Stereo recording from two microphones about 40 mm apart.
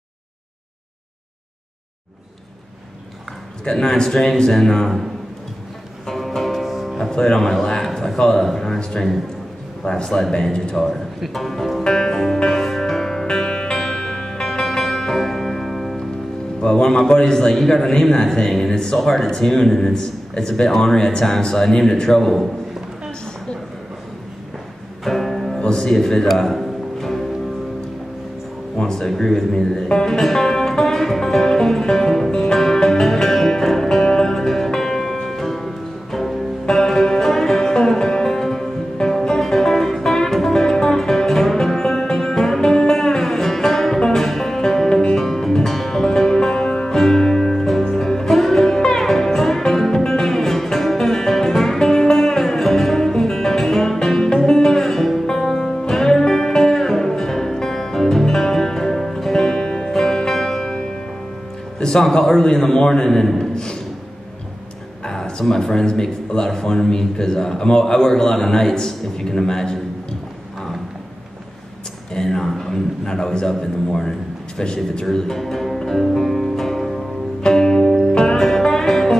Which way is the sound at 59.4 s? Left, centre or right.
Centre.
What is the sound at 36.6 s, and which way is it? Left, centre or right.
Music, centre.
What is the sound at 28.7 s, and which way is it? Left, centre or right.
Speech, centre.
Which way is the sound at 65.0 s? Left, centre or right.
Centre.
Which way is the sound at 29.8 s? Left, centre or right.
Centre.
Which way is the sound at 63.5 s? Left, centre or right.
Centre.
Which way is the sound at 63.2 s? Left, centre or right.
Centre.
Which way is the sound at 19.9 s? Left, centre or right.
Centre.